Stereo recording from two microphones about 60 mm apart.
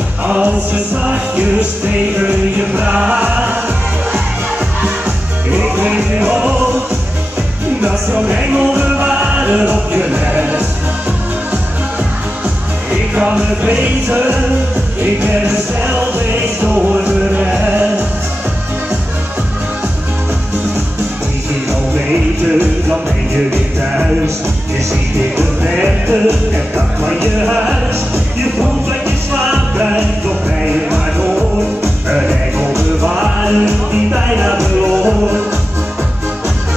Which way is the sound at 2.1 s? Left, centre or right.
Right.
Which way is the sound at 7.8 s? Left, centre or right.
Right.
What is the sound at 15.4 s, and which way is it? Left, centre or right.
Music, centre.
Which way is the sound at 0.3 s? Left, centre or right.
Centre.